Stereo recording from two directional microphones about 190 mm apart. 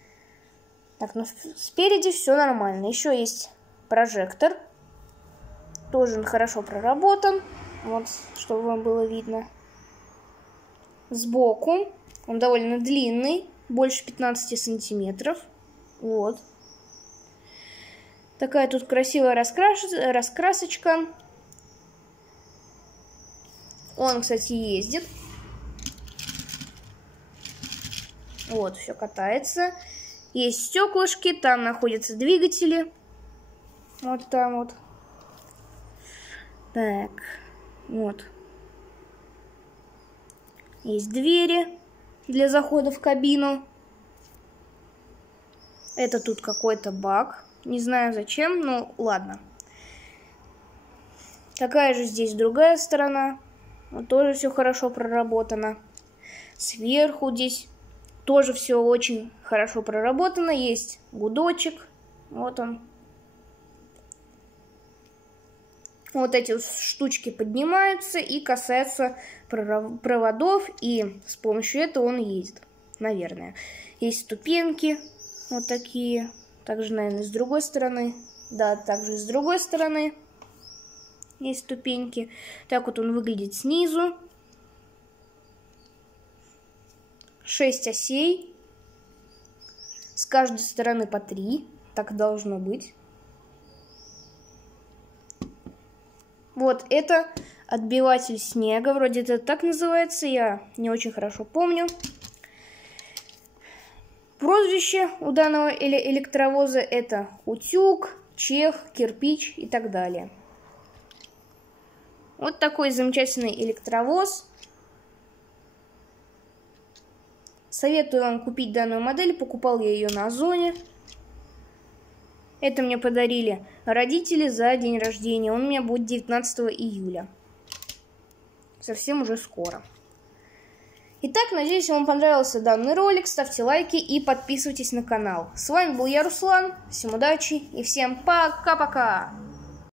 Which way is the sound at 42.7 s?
15° left (ahead or behind).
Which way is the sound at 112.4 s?
5° right (ahead or behind).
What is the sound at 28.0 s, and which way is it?
A woman's voice, 10° right (ahead or behind).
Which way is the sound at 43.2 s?
Centre (ahead or behind).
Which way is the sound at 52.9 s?
Centre (ahead or behind).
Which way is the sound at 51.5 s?
Centre (ahead or behind).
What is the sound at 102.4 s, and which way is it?
Squish, 5° right (ahead or behind).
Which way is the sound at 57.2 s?
Centre (ahead or behind).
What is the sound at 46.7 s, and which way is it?
Speech, 5° right (ahead or behind).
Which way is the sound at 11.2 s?
10° right (ahead or behind).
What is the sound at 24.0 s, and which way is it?
Speech, 5° right (ahead or behind).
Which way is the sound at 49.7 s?
Centre (ahead or behind).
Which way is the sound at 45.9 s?
Centre (ahead or behind).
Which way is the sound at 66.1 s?
5° right (ahead or behind).